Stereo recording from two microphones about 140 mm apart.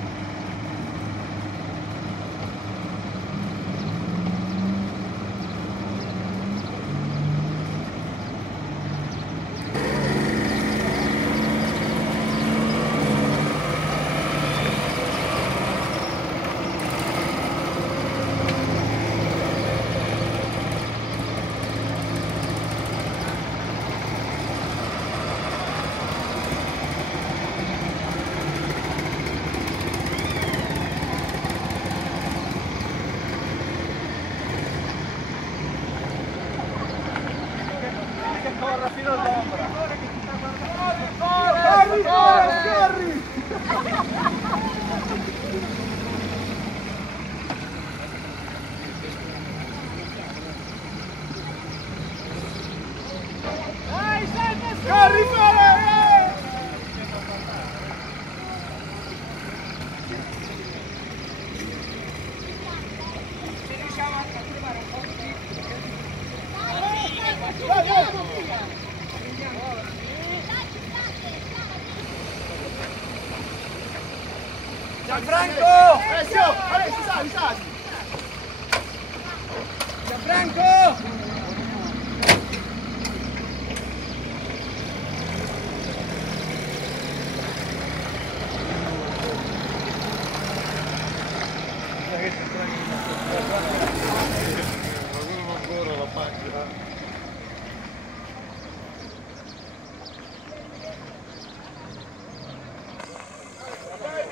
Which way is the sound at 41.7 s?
15° left (ahead or behind).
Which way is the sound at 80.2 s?
75° right (ahead or behind).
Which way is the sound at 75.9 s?
15° right (ahead or behind).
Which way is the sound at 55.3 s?
60° right (ahead or behind).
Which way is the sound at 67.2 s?
40° right (ahead or behind).